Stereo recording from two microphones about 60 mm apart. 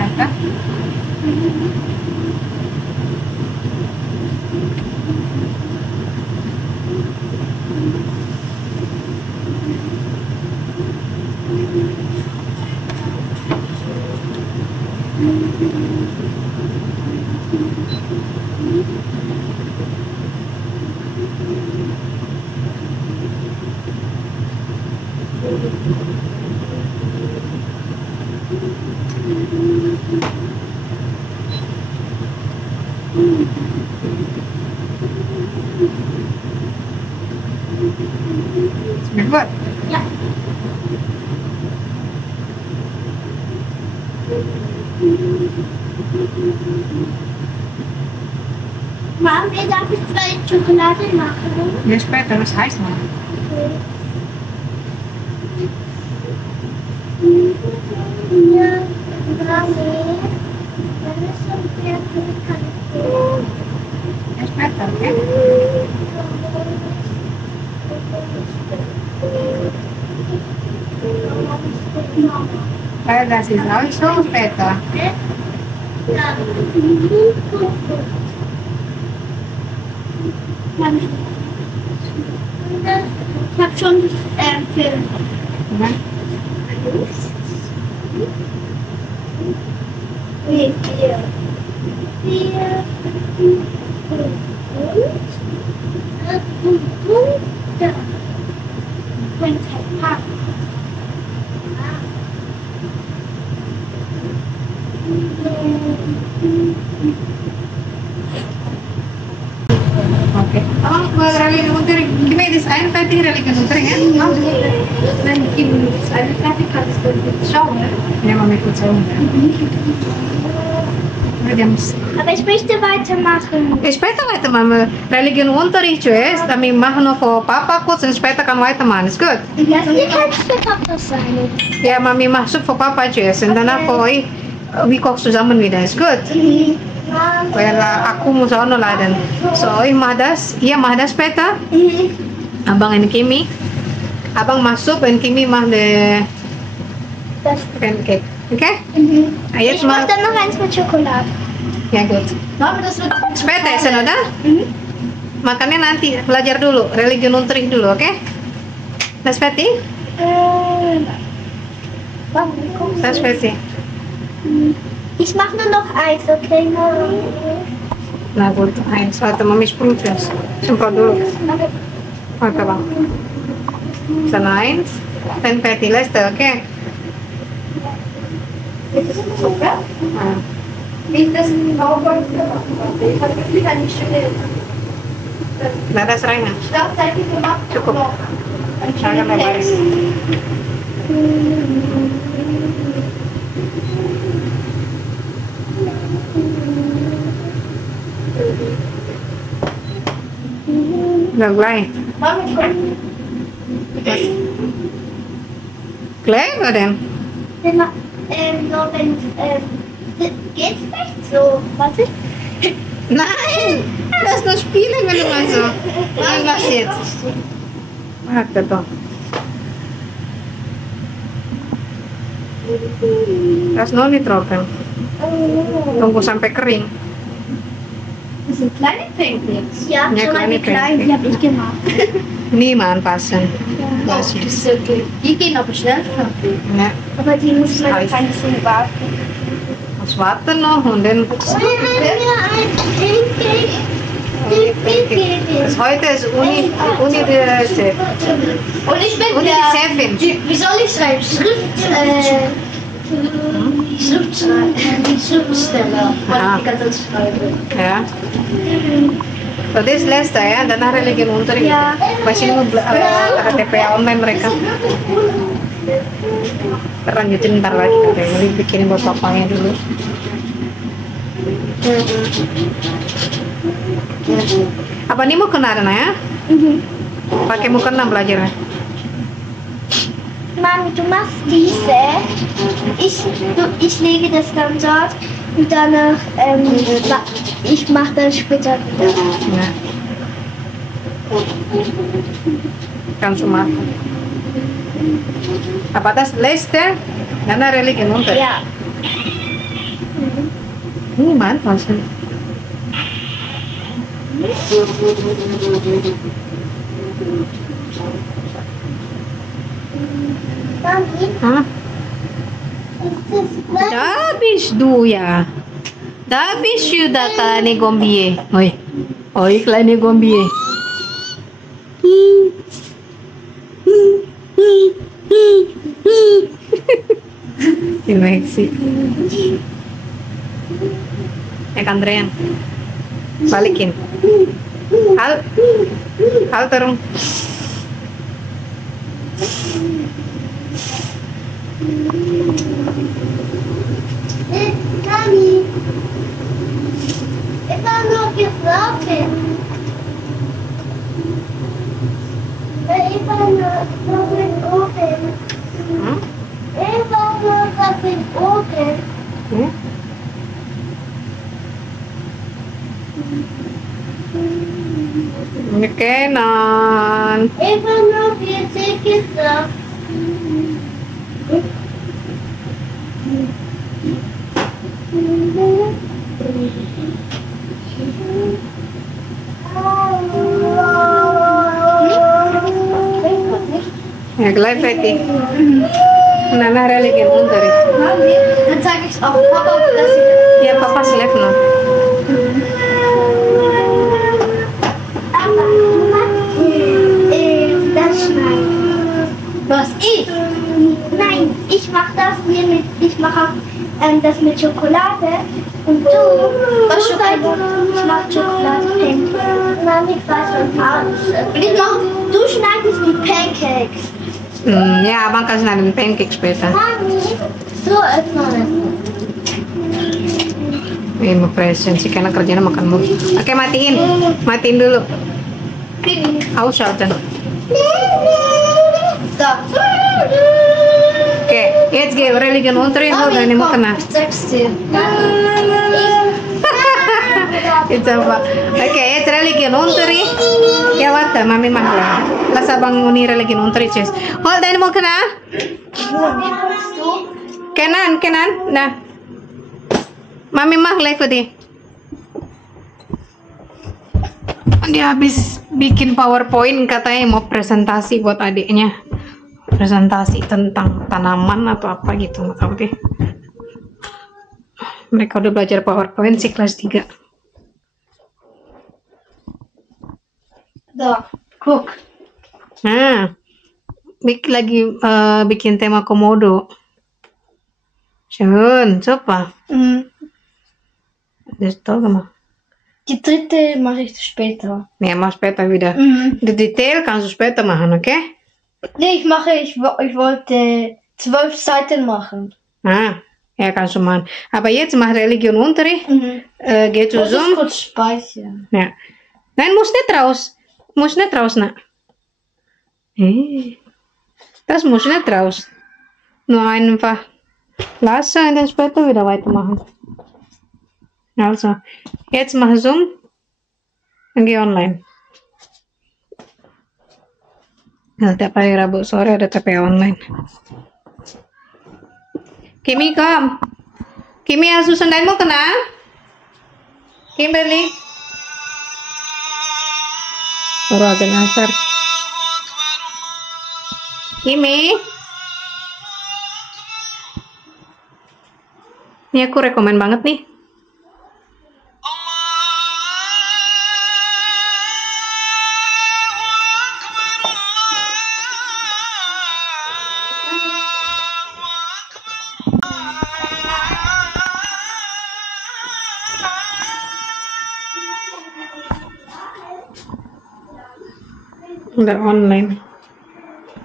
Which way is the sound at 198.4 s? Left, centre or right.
Left.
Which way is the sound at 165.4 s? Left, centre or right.
Right.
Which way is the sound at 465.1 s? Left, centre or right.
Centre.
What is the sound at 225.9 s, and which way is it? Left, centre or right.
A woman's voice, left.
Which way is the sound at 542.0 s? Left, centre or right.
Centre.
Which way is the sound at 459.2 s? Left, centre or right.
Centre.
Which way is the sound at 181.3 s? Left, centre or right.
Centre.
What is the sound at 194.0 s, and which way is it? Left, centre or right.
Vehicle, left.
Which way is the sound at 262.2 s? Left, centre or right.
Left.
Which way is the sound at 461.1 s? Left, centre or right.
Centre.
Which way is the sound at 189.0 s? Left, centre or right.
Centre.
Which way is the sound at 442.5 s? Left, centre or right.
Centre.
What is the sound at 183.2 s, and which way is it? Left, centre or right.
A woman's voice, left.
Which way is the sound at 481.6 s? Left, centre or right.
Centre.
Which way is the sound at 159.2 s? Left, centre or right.
Centre.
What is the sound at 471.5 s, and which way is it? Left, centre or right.
Speech, centre.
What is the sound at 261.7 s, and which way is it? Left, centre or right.
A woman's voice, centre.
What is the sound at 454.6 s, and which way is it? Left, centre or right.
A woman's voice, centre.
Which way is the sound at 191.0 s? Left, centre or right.
Left.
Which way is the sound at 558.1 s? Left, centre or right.
Left.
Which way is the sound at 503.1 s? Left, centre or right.
Centre.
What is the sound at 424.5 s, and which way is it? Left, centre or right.
Speech, left.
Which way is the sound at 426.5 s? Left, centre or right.
Left.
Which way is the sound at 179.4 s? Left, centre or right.
Centre.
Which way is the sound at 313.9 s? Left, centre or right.
Centre.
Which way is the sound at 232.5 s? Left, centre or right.
Left.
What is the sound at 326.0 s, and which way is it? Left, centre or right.
Laughter, centre.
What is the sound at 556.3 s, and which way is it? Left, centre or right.
Music, left.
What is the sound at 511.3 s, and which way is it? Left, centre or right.
Speech, centre.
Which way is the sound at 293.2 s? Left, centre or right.
Left.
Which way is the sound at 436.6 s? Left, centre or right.
Centre.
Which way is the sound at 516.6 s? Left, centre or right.
Left.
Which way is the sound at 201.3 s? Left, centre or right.
Centre.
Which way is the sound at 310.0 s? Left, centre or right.
Centre.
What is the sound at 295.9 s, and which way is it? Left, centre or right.
A woman's voice, left.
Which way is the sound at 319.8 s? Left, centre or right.
Left.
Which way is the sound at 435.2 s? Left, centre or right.
Centre.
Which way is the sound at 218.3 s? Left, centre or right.
Centre.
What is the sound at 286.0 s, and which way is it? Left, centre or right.
A woman's voice, centre.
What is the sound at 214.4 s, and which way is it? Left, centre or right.
A child's voice, centre.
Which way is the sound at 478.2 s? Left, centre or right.
Centre.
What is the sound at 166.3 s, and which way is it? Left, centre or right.
Child singing, right.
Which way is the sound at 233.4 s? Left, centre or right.
Centre.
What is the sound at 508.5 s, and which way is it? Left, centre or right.
Speech, centre.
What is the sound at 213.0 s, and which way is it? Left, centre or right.
A woman's voice, left.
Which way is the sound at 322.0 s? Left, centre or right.
Centre.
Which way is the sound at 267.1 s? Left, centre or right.
Left.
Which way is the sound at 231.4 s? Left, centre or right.
Centre.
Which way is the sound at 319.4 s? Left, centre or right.
Centre.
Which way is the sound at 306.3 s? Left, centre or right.
Left.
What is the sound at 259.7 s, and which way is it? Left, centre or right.
A woman's voice, left.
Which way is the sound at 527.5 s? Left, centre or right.
Centre.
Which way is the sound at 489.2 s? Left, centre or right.
Centre.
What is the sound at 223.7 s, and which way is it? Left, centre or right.
A woman's voice, left.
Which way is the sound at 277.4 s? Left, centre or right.
Left.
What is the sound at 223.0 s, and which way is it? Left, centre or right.
A child's voice, centre.